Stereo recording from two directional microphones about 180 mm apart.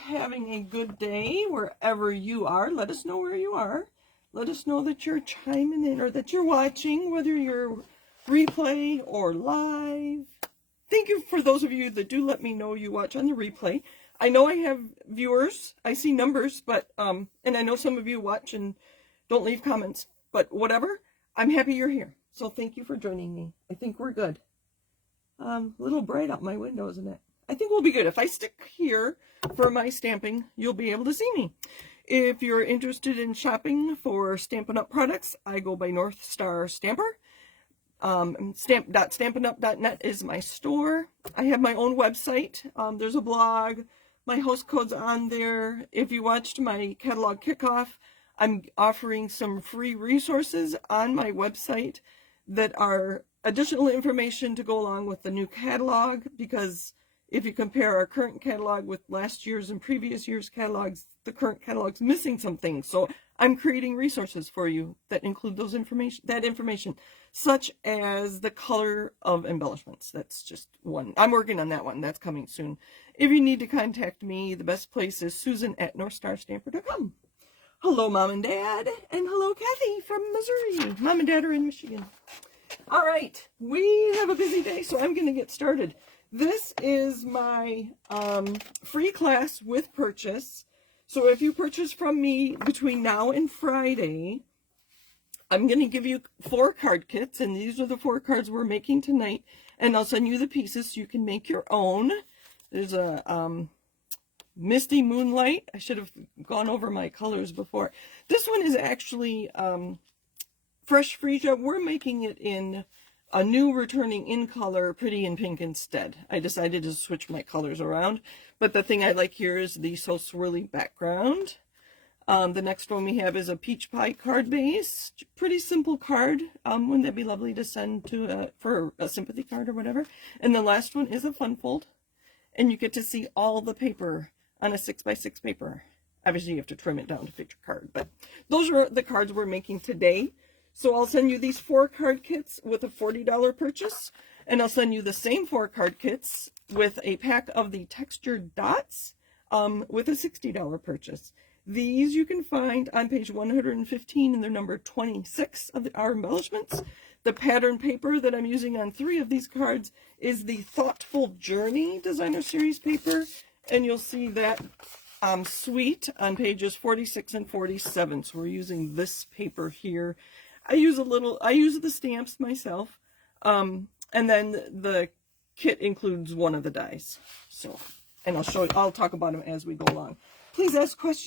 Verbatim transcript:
having a good day wherever you are. Let us know where you are. Let us know that you're chiming in or that you're watching, whether you're replay or live. Thank you for those of you that do let me know you watch on the replay. I know I have viewers. I see numbers, but um, and I know some of you watch and don't leave comments, but whatever. I'm happy you're here. So thank you for joining me. I think we're good. Um, a little bright out my window, isn't it? I think we'll be good. If I stick here for my stamping, you'll be able to see me. If you're interested in shopping for Stampin' Up! Products, I go by North Star Stamper. Um, stamp dot stampin up dot net is my store. I have my own website. Um, there's a blog. My host code's on there. If you watched my catalog kickoff, I'm offering some free resources on my website that are additional information to go along with the new catalog, because if you compare our current catalog with last year's and previous year's catalogs, the current catalog's missing some things. So I'm creating resources for you that include those information, that information, such as the color of embellishments. That's just one. I'm working on that one. That's coming soon. If you need to contact me, the best place is Susan at north star stamper dot com. Hello, Mom and Dad, and hello, Kathy from Missouri. Mom and Dad are in Michigan. All right, we have a busy day, so I'm going to get started. This is my um, free class with purchase. So if you purchase from me between now and Friday, I'm going to give you four card kits, and these are the four cards we're making tonight, and I'll send you the pieces so you can make your own. There's a um, Misty Moonlight. I should have gone over my colors before. This one is actually um, Fresh Freesia. We're making it in a new returning in color, Pretty in Pink instead. I decided to switch my colors around, but the thing I like here is the So Swirly background. Um, the next one we have is a Peach Pie card base. Pretty simple card. Um, wouldn't that be lovely to send to a, for a sympathy card or whatever? And the last one is a fun fold, and you get to see all the paper on a six by six paper. Obviously you have to trim it down to fit your card, but those are the cards we're making today. So I'll send you these four card kits with a forty dollar purchase, and I'll send you the same four card kits with a pack of the textured dots um, with a sixty dollar purchase. These you can find on page one hundred fifteen, and they're number twenty-six of the, our embellishments. The pattern paper that I'm using on three of these cards is the Thoughtful Journey Designer Series paper, and you'll see that um, suite on pages forty-six and forty-seven. So we're using this paper here. I use a little, I use the stamps myself, um, and then the kit includes one of the dies. So, and I'll show you, I'll talk about them as we go along. Please ask questions.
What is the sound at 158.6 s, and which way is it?
Speech, 45° left (ahead or behind).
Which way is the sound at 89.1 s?
40° left (ahead or behind).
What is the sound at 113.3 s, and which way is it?
Speech, 40° left (ahead or behind).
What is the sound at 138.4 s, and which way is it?
Speech, 40° left (ahead or behind).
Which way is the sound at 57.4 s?
35° left (ahead or behind).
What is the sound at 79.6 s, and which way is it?
Speech, 35° left (ahead or behind).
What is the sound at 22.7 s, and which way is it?
Speech, 30° left (ahead or behind).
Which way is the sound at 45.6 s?
35° left (ahead or behind).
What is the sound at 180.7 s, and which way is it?
Speech, 35° left (ahead or behind).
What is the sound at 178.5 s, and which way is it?
Speech, 40° left (ahead or behind).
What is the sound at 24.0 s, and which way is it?
A woman's voice, 15° left (ahead or behind).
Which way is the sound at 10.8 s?
45° left (ahead or behind).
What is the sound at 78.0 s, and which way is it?
Speech, 30° left (ahead or behind).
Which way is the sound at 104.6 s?
40° left (ahead or behind).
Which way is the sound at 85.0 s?
40° left (ahead or behind).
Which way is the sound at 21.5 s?
40° left (ahead or behind).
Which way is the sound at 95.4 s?
40° left (ahead or behind).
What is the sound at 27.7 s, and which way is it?
Speech, 40° left (ahead or behind).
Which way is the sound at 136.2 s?
45° left (ahead or behind).